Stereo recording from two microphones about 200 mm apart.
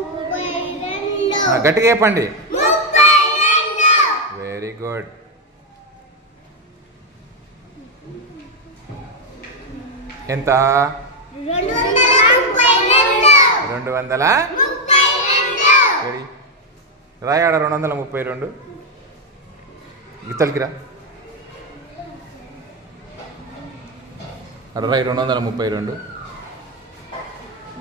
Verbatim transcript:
గట్టిగా చెప్పండి. Very good. ఎంత? రెండు వందల రాయాడ రెండు వందల ముప్పై రెండు గీతలకి రా రాయి రెండు వందల ముప్పై రెండు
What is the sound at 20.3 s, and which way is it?
A man's voice, 15° right (ahead or behind).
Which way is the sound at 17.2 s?
15° right (ahead or behind).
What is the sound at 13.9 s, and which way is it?
A man's voice, 15° right (ahead or behind).